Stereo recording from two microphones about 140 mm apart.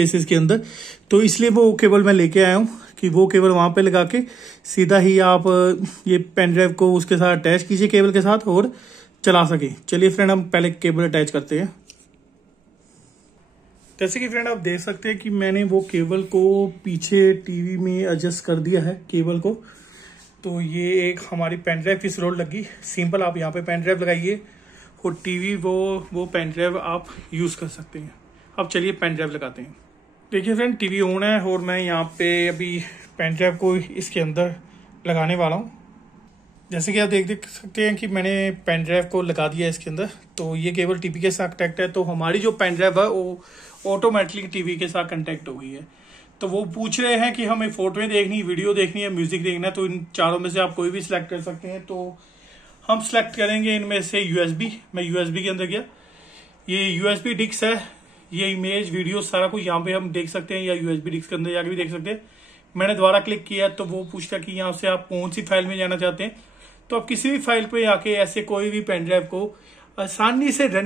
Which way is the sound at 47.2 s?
Centre (ahead or behind).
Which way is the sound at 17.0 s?
20° left (ahead or behind).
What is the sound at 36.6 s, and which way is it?
Speech, 5° left (ahead or behind).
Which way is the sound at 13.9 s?
5° left (ahead or behind).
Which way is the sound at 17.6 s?
10° left (ahead or behind).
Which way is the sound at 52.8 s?
Centre (ahead or behind).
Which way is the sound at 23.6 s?
10° left (ahead or behind).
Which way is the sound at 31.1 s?
15° left (ahead or behind).